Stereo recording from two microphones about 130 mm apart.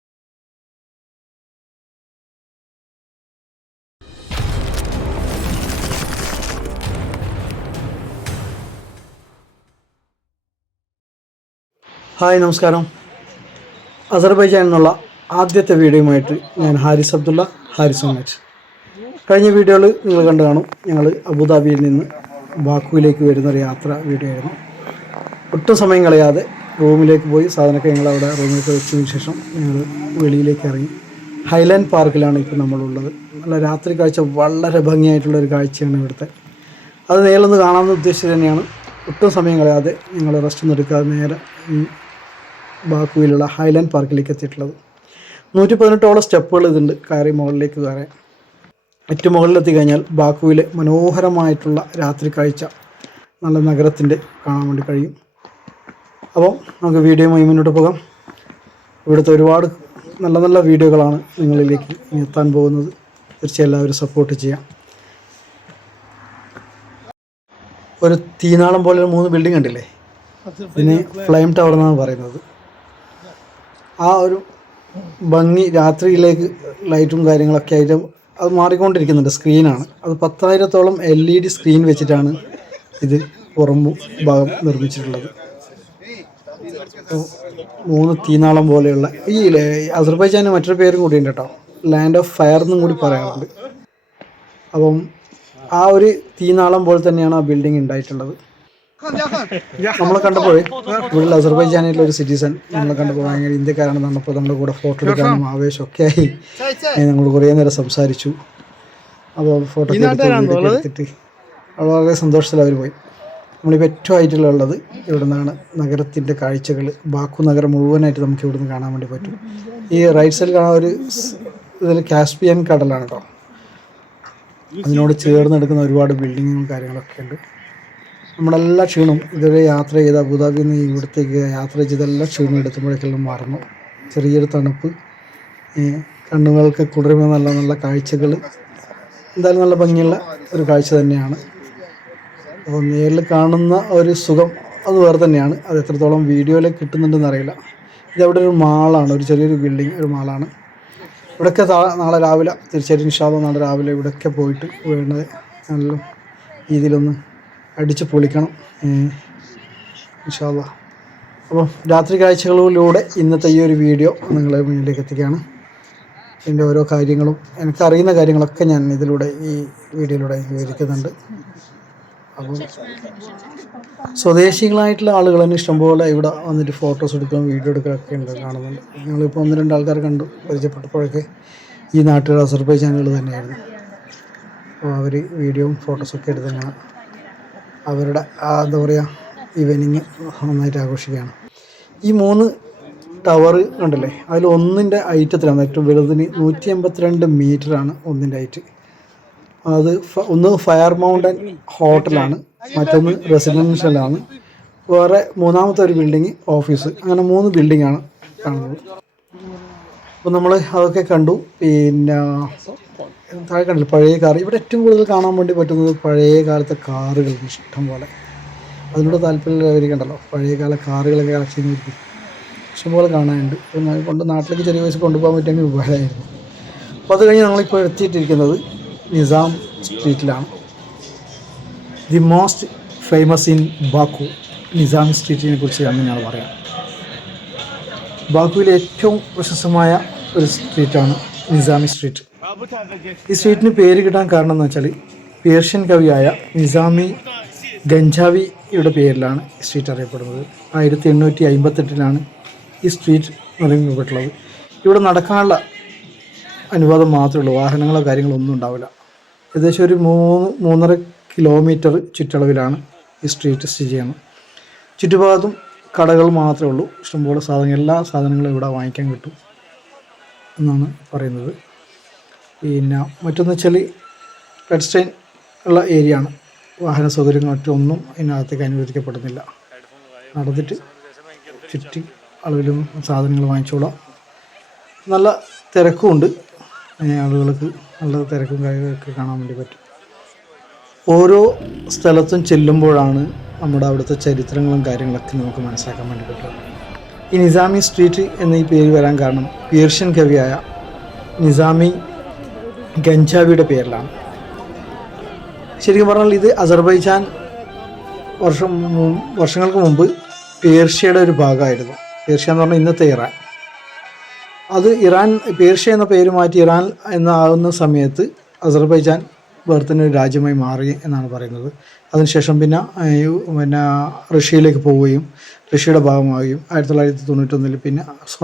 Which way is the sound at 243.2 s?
15° right (ahead or behind).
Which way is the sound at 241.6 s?
15° right (ahead or behind).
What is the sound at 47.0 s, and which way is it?
Speech, 15° right (ahead or behind).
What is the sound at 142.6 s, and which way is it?
Speech, 5° right (ahead or behind).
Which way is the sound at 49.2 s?
10° right (ahead or behind).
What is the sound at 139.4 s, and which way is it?
Speech, 5° right (ahead or behind).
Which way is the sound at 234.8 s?
15° right (ahead or behind).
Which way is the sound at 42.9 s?
10° right (ahead or behind).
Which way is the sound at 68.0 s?
Centre (ahead or behind).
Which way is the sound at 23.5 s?
15° right (ahead or behind).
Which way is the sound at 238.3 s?
20° right (ahead or behind).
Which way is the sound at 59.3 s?
10° right (ahead or behind).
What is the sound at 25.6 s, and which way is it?
A man's voice, 10° right (ahead or behind).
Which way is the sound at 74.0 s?
5° right (ahead or behind).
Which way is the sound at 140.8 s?
5° right (ahead or behind).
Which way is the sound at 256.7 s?
5° right (ahead or behind).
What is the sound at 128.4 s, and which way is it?
Speech, 5° right (ahead or behind).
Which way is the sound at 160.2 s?
5° left (ahead or behind).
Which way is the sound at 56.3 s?
10° right (ahead or behind).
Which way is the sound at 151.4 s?
Centre (ahead or behind).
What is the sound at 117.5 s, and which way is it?
Speech, centre (ahead or behind).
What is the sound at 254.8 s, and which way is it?
Speech, centre (ahead or behind).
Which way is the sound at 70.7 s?
10° right (ahead or behind).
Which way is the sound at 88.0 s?
Centre (ahead or behind).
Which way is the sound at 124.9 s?
5° right (ahead or behind).